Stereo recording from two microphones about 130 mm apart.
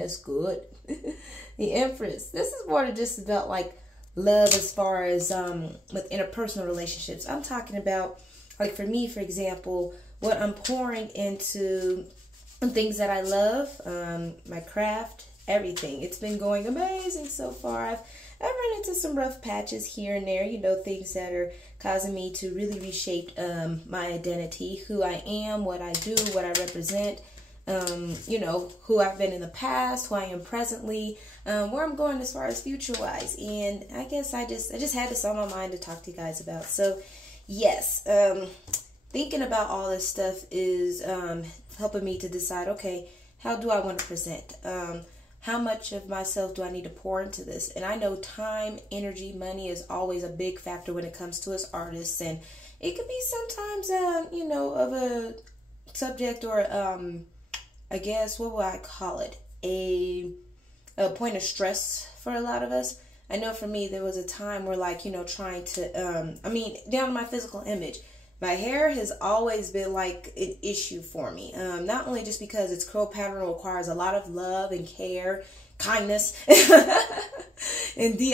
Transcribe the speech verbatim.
That's good. The Empress. This is more than just about like love as far as um, with interpersonal relationships. I'm talking about, like for me, for example, what I'm pouring into things that I love, um, my craft, everything. It's been going amazing so far. I've, I've run into some rough patches here and there, you know, things that are causing me to really reshape um, my identity, who I am, what I do, what I represent. Um, you know, who I've been in the past, who I am presently, um, where I'm going as far as future-wise. And I guess I just, I just had this on my mind to talk to you guys about. So, yes, um, thinking about all this stuff is um, helping me to decide, okay, how do I want to present? Um, how much of myself do I need to pour into this? And I know time, energy, money is always a big factor when it comes to us artists. And it could be sometimes, uh, you know, of a subject or, um, I guess, what would I call it? A, a point of stress for a lot of us. I know for me, there was a time where, like, you know, trying to, um, I mean, down to my physical image. My hair has always been, like, an issue for me. Um, not only just because its curl pattern requires a lot of love and care, kindness, and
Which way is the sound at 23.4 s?
10° right (ahead or behind).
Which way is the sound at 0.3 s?
5° left (ahead or behind).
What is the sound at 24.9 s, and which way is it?
Speech, 5° left (ahead or behind).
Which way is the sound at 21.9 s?
5° left (ahead or behind).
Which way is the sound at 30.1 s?
5° left (ahead or behind).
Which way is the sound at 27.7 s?
5° left (ahead or behind).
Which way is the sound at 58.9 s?
10° left (ahead or behind).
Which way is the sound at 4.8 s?
5° left (ahead or behind).